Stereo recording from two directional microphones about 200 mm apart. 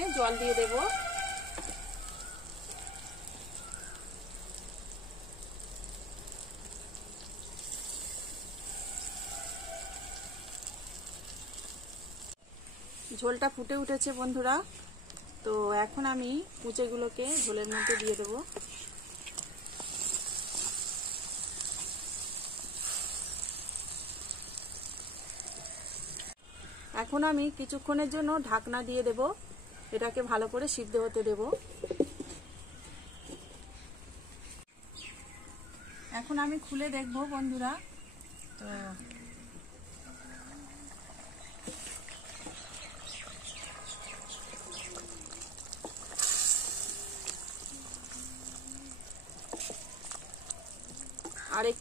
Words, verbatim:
জল দিয়ে দেব। ঝোলটা ফুটে উঠেছে বন্ধুরা, তো এখন আমি কুচেগুলোকে ঝোলের মধ্যে দিয়ে দেব। এখন আমি কিছুক্ষণের জন্য ঢাকনা দিয়ে দেব, এটাকে ভালো করে সিদ্ধ হতে দেব। এখন আমি খুলে দেখব বন্ধুরা, তো আর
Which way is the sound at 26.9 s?
15° right (ahead or behind).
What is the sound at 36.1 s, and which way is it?
Speech, 15° right (ahead or behind).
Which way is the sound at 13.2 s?
20° right (ahead or behind).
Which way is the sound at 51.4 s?
15° right (ahead or behind).